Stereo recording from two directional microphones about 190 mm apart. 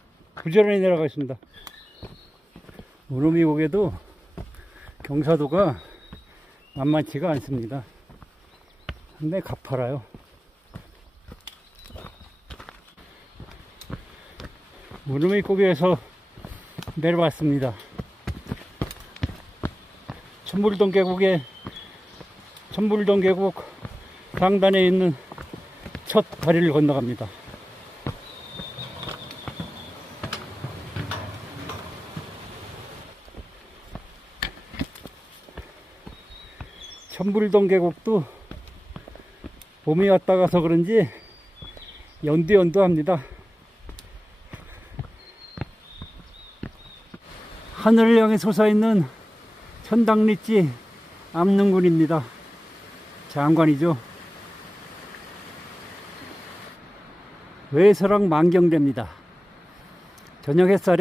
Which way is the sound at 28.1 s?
10° left (ahead or behind).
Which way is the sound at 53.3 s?
5° right (ahead or behind).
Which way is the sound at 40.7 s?
10° right (ahead or behind).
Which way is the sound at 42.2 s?
10° right (ahead or behind).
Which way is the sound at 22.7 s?
5° right (ahead or behind).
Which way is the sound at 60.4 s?
Centre (ahead or behind).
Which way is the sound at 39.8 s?
10° right (ahead or behind).